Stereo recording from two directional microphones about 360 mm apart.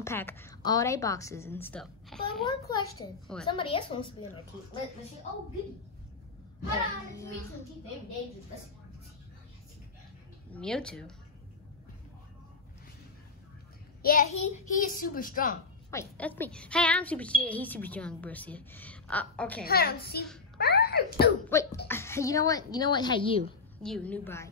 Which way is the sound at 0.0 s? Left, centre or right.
Centre.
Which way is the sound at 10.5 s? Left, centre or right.
Centre.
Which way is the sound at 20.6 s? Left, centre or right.
Left.